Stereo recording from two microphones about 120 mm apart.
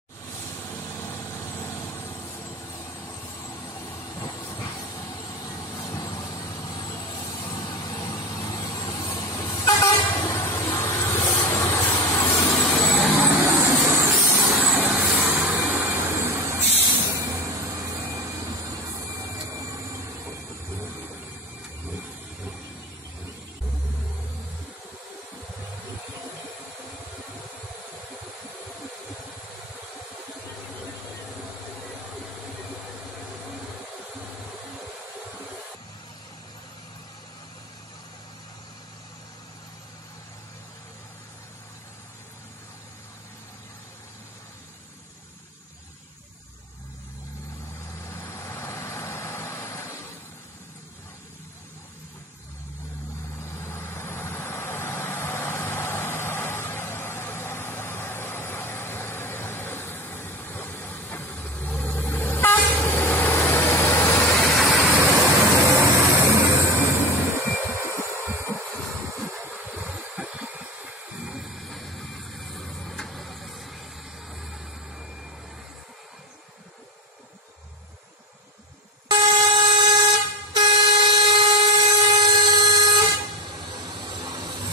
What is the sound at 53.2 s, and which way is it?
Vehicle, 20° left (ahead or behind).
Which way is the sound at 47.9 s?
20° left (ahead or behind).